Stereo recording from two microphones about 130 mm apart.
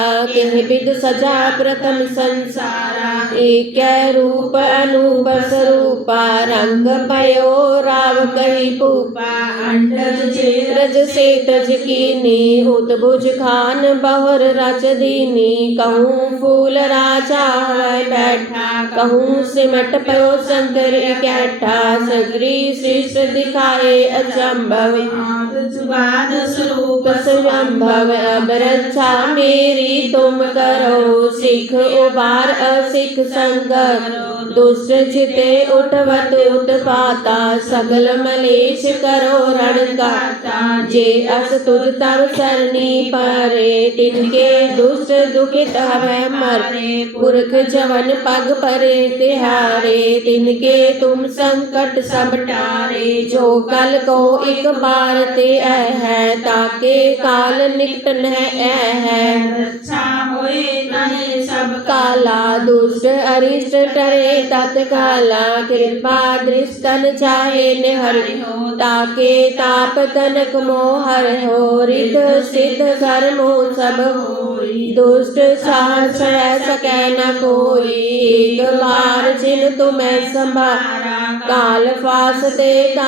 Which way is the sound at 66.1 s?
15° right (ahead or behind).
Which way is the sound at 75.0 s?
45° right (ahead or behind).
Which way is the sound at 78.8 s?
45° right (ahead or behind).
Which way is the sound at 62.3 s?
45° right (ahead or behind).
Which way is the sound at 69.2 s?
15° right (ahead or behind).